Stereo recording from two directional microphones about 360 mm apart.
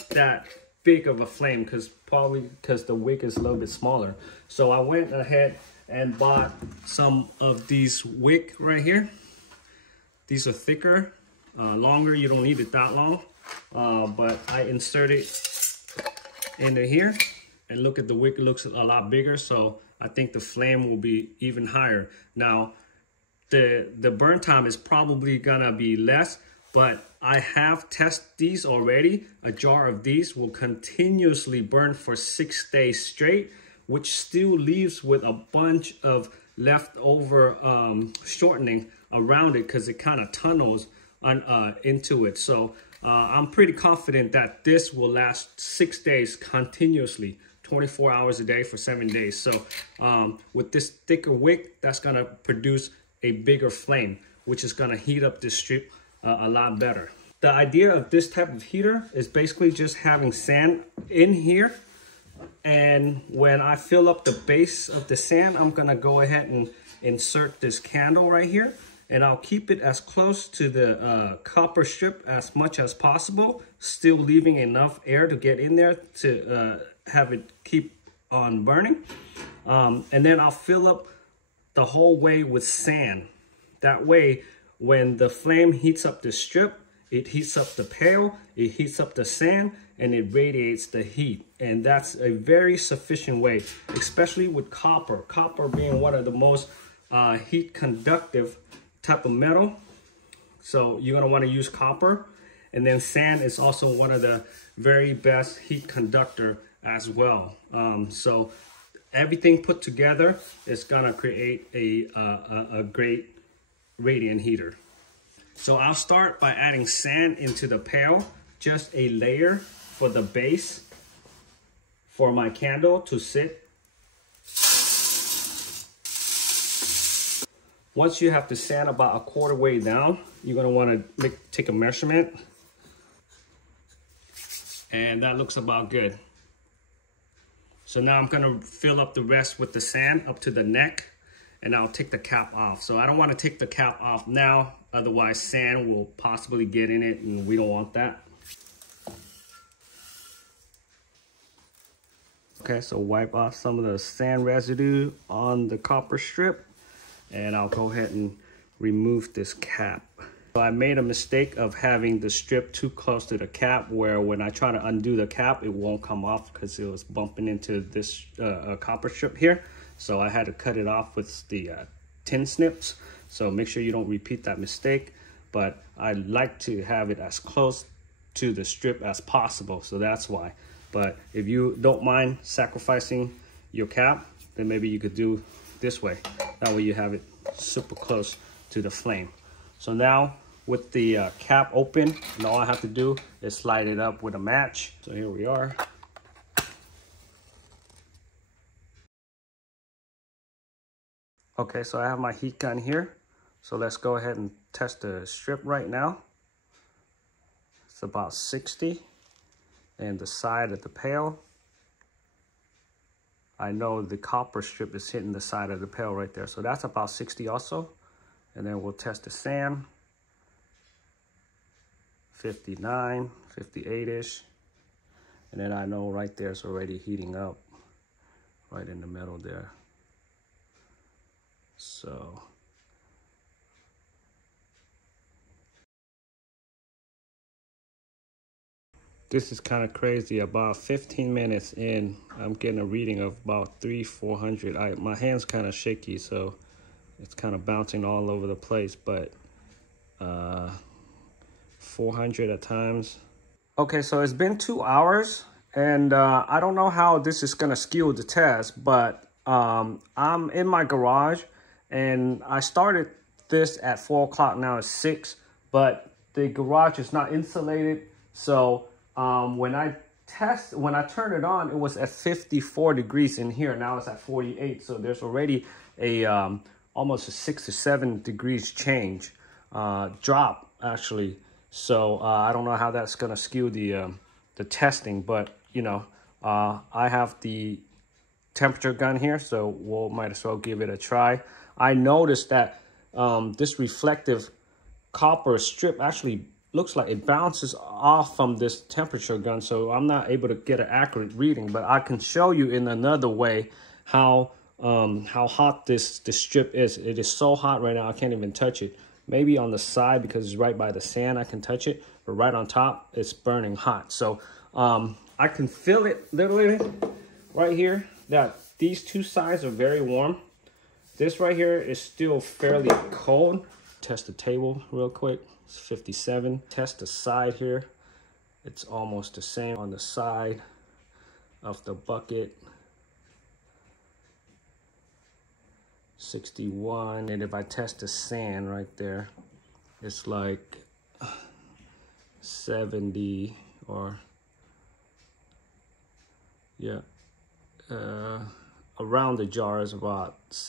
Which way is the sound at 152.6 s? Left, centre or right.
Right.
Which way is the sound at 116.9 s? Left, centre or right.
Left.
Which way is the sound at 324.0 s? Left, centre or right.
Centre.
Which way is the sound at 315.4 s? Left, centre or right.
Right.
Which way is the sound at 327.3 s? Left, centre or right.
Centre.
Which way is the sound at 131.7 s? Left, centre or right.
Left.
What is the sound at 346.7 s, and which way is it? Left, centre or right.
Speech, centre.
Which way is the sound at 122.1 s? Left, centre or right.
Left.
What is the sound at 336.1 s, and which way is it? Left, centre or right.
Speech, centre.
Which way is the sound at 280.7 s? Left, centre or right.
Centre.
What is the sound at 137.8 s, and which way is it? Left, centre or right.
Speech, left.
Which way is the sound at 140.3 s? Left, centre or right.
Left.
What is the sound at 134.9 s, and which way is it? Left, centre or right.
Speech, left.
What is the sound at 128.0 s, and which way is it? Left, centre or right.
Speech, left.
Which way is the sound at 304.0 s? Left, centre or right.
Centre.